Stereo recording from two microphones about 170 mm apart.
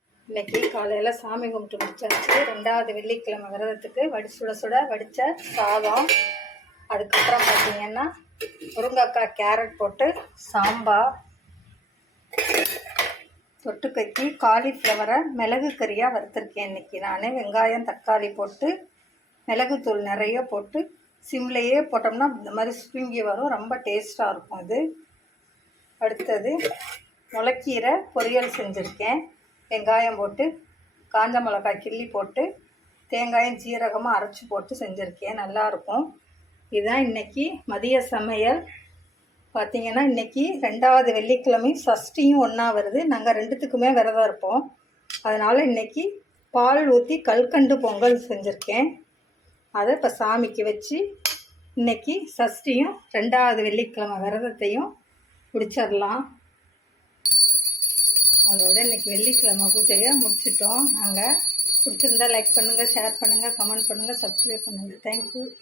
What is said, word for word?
இன்றைக்கி காலையில் சாமி கும்பிட்டு முடிச்சாச்சு. ரெண்டாவது வெள்ளிக்கிழமை விரதத்துக்கு வடி சுட சுட வடித்த சாதம், அதுக்கப்புறம் பார்த்திங்கன்னா முருங்கைக்காய் கேரட் போட்டு சாம்பார், தொட்டுக்கத்தி காலிஃப்ளவரை மிளகு கறியாக வறுத்துருக்கேன். இன்றைக்கி நான் வெங்காயம் தக்காளி போட்டு மிளகுத்தூள் நிறைய போட்டு சிம்லையே போட்டோம்னா இந்த மாதிரி சுருங்கி வரும், ரொம்ப டேஸ்ட்டாக இருக்கும் இது. அடுத்தது முளைக்கீரை பொரியல் செஞ்சுருக்கேன். வெங்காயம் போட்டு காஞ்ச மிளகாய் கிள்ளி போட்டு தேங்காயும் ஜீரகமாக அரைச்சி போட்டு செஞ்சுருக்கேன், நல்லாயிருக்கும். இதுதான் இன்றைக்கி மதிய சமையல். பார்த்திங்கன்னா இன்றைக்கி ரெண்டாவது வெள்ளிக்கிழமை சஷ்டியும் ஒன்றா வருது. நாங்கள் ரெண்டுத்துக்குமே விரதம் இருப்போம். அதனால் இன்றைக்கி பால் ஊற்றி கல்கண்டு பொங்கல் செஞ்சுருக்கேன். அதை இப்போ சாமிக்கு வச்சு இன்றைக்கி சஷ்டியும் ரெண்டாவது வெள்ளிக்கிழமை விரதத்தையும் முடிச்சிடலாம். அதோட இன்றைக்கி வெள்ளிக்கிழமை பூஜையை முடிச்சிட்டோம் நாங்கள். பிடிச்சிருந்தா லைக் பண்ணுங்கள், ஷேர் பண்ணுங்கள், கமெண்ட் பண்ணுங்கள், சப்ஸ்கிரைப் பண்ணுங்கள். தேங்க்யூ.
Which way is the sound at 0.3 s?
Centre (ahead or behind).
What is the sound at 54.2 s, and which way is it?
Speech, 15° left (ahead or behind).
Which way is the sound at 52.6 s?
Centre (ahead or behind).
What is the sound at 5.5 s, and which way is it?
Speech, 15° right (ahead or behind).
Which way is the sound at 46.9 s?
Centre (ahead or behind).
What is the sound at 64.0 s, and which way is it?
Speech, centre (ahead or behind).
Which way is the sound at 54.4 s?
Centre (ahead or behind).